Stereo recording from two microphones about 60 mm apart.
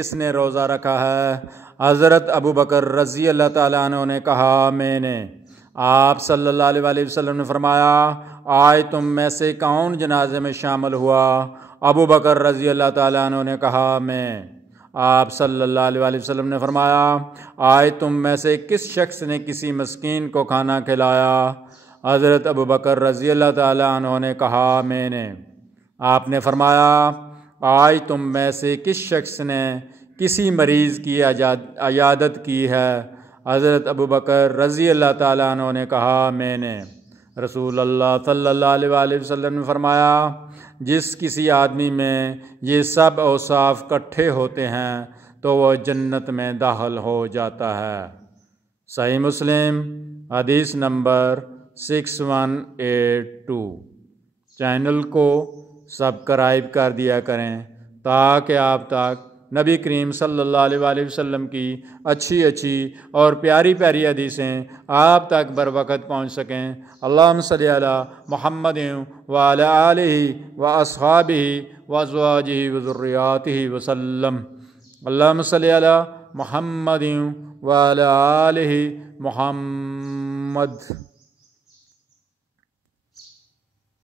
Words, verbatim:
इसने रोज़ा रखा है। हज़रत अबू बकर रज़ी अल्लाह ताला अन्हु ने कहा, मैंने आप सल्लल्लाहु अलैहि वसल्लम ने फरमाया, आज तुम में से कौन जनाजे में शामिल हुआ? अबू बकर रज़ी अल्लाह ताला अन्हु ने कहा, मैं। आप सल्लल्लाहु अलैहि वसल्लम ने फरमाया, आज तुम में से किस शख्स ने किसी मस्कीन को खाना खिलाया? हज़रत अबू बकर रज़ी अल्लाह ताला अन्हु ने कहा, मैंने। आपने फरमाया, आज तुम में से किस शख्स ने किसी मरीज़ की अयादत की है? हज़रत अबू बकर रज़ी अल्लाह ताला अन्हु ने कहा, मैंने। रसूल अल्लाह सल्लल्लाहु अलैहि वसल्लम ने फरमाया, जिस किसी आदमी में ये सब औसाफ इकट्ठे होते हैं तो वह जन्नत में दाखिल हो जाता है। सही मुस्लिम हदीस number six one eight to. Channel को सब्सक्राइब कर दिया करें ताकि आप तक नबी करीम सल्लल्लाहु अलैहि वसल्लम की अच्छी अच्छी और प्यारी प्यारी हदीसें आप तक बर वक़्त पहुँच सकें। अल्लाहुम्मा सल्ली अला मुहम्मद व अला आलिहि व अस्हाबिहि व अज़वाजिहि व ज़ुर्रिय्यातिहि व सल्लम। अल्लाहुम्मा सल्ली अला मुहम्मद व अला आलिहि मुहम्मद।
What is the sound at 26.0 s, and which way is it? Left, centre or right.
A man's voice, right.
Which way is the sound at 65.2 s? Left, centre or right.
Centre.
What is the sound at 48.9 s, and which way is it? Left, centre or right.
A man's voice, right.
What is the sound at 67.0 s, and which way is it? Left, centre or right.
A man's voice, right.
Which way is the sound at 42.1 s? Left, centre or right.
Right.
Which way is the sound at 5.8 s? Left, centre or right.
Right.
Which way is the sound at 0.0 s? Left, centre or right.
Right.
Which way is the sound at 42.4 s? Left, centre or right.
Right.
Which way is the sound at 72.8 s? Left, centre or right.
Right.